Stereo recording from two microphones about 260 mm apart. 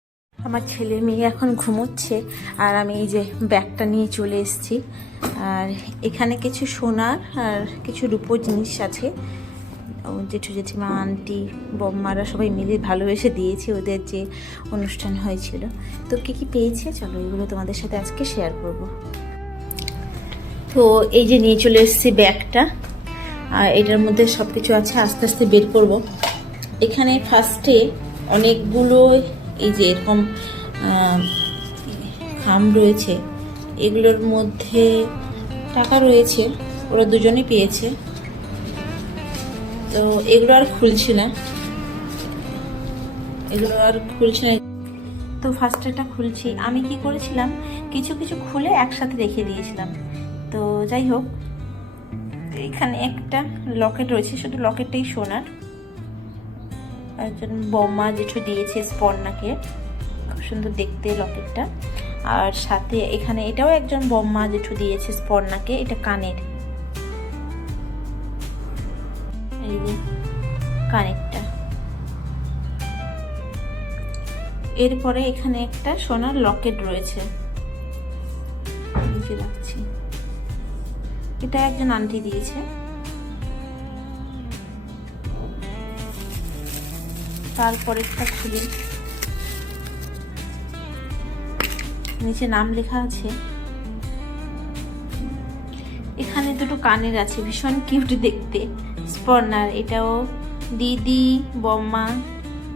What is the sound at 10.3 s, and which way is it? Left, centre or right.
A woman's voice, centre.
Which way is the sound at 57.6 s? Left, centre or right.
Centre.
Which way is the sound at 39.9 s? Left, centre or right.
Right.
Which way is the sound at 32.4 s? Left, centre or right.
Right.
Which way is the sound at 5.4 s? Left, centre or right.
Centre.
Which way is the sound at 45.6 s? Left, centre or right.
Centre.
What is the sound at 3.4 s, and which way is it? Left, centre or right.
A woman's voice, left.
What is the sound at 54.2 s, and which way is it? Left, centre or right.
A woman's voice, centre.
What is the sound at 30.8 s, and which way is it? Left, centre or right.
Speech, right.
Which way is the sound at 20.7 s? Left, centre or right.
Centre.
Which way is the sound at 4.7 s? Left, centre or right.
Left.